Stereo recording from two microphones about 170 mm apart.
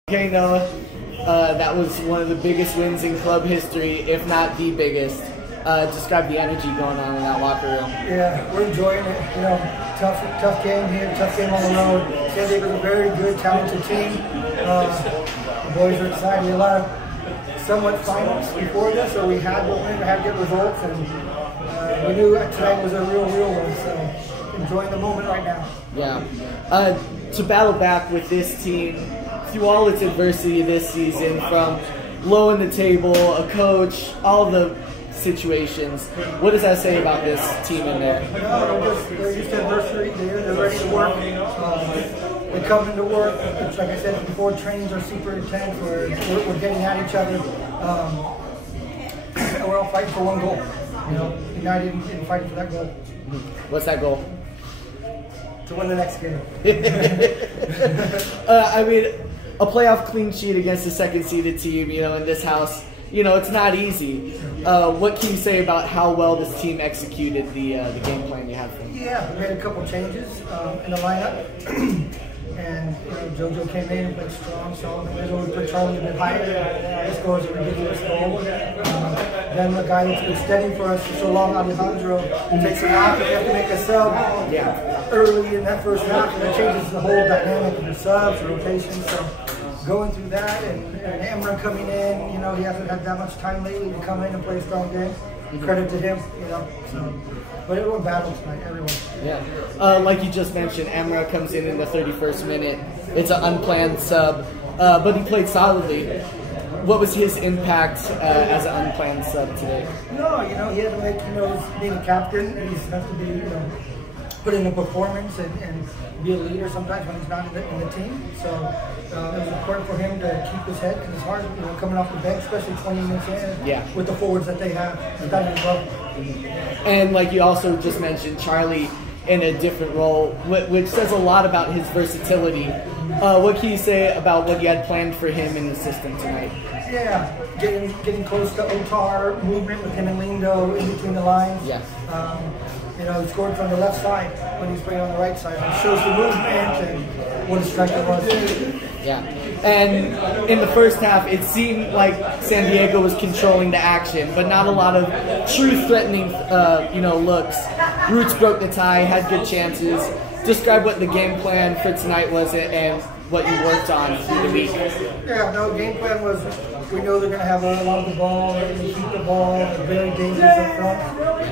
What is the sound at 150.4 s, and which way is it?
Speech, 45° left (ahead or behind).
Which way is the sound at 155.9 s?
30° left (ahead or behind).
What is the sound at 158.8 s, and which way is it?
Speech, 35° left (ahead or behind).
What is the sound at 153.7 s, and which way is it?
Speech, 45° left (ahead or behind).